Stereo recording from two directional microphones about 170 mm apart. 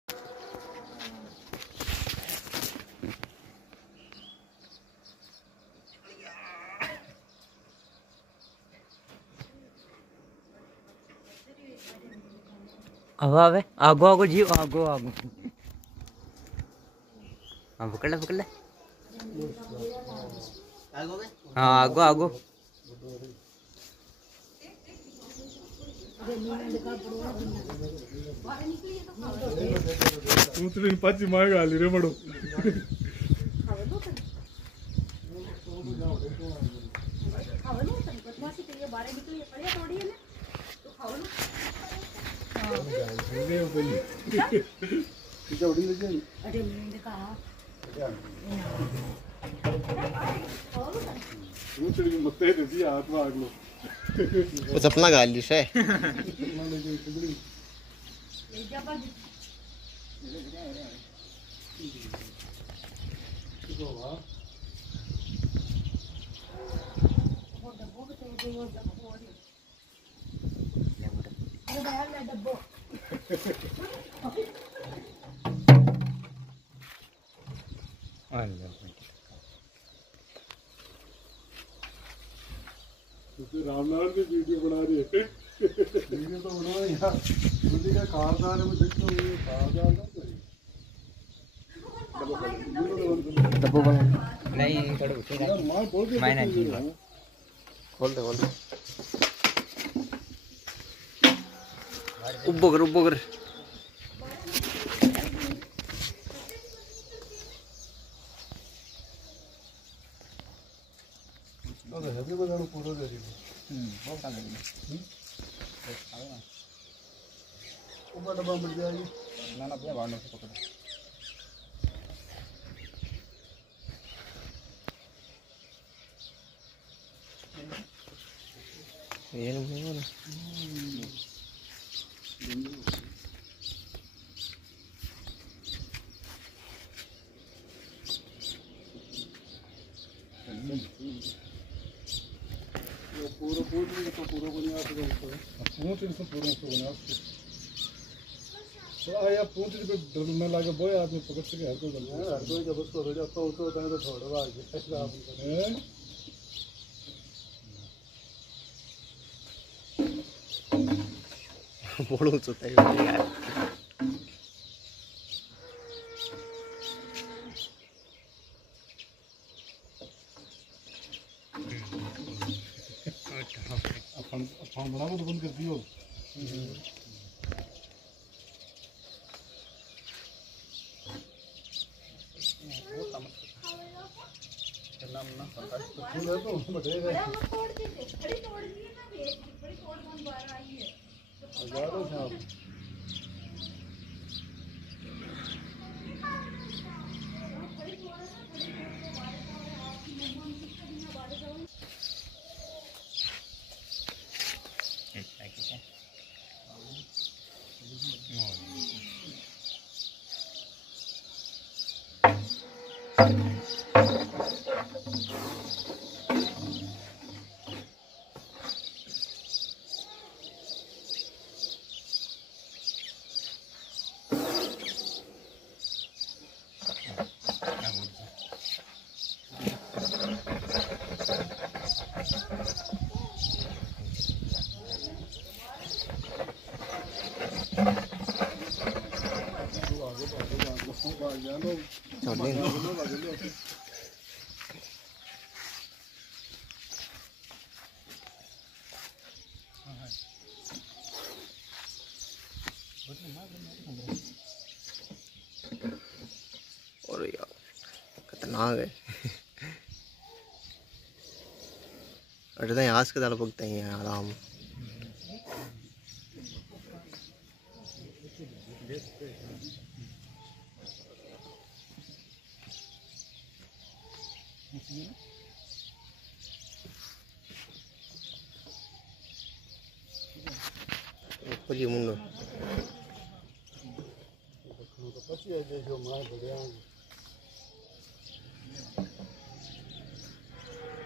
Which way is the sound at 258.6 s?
Centre (ahead or behind).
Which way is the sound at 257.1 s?
5° left (ahead or behind).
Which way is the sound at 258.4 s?
15° left (ahead or behind).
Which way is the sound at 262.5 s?
Centre (ahead or behind).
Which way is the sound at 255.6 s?
25° right (ahead or behind).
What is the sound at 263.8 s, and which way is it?
Speech, 10° left (ahead or behind).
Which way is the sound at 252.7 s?
5° left (ahead or behind).